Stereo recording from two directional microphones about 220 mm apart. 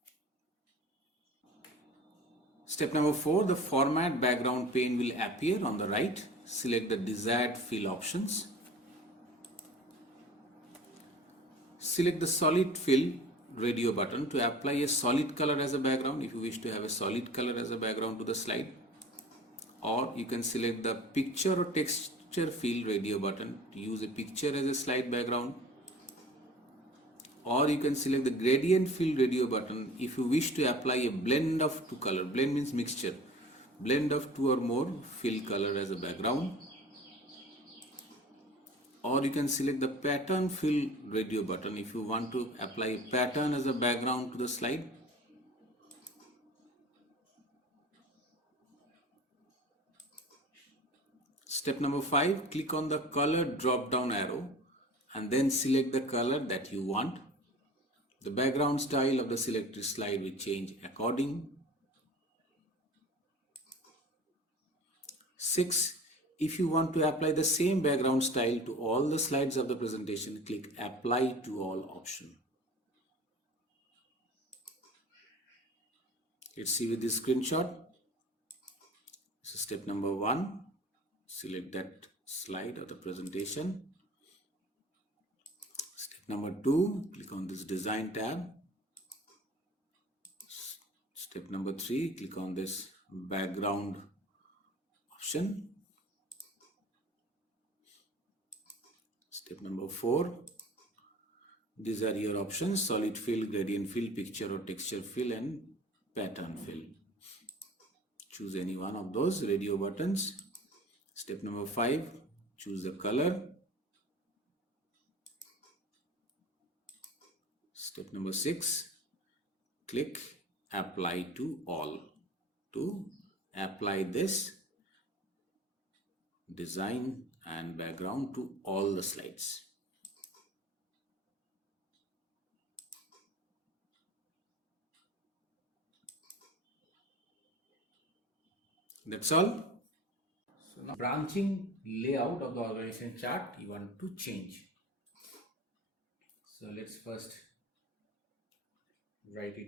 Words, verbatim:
Step number four, the format background pane will appear on the right. Select the desired fill options. Select the solid fill radio button to apply a solid color as a background if you wish to have a solid color as a background to the slide, or you can select the picture or texture fill radio button to use a picture as a slide background, or you can select the gradient fill radio button if you wish to apply a blend of two color. Blend means mixture, blend of two or more fill color as a background, or you can select the pattern fill radio button if you want to apply a pattern as a background to the slide. Step number five, click on the color drop down arrow and then select the color that you want. The background style of the selected slide will change according. Six, if you want to apply the same background style to all the slides of the presentation, click Apply to All option. Let's see with this screenshot. This is step number one. Select that slide of the presentation. Step number two, click on this design tab. Step number three, click on this background option. Step number four, these are your options: solid fill, gradient fill, picture or texture fill, and pattern fill. Choose any one of those radio buttons. Step number five, choose the color. Step number six, click Apply to All to apply this design and background to all the slides. That's all. So now branching layout of the organization chart you want to change. So let's first write it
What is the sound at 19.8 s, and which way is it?
A man's voice, 30° left (ahead or behind).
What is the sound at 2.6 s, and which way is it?
A man's voice, 30° left (ahead or behind).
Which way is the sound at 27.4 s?
30° left (ahead or behind).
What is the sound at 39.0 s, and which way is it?
A man's voice, 30° left (ahead or behind).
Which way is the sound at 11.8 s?
30° left (ahead or behind).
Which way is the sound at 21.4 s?
30° left (ahead or behind).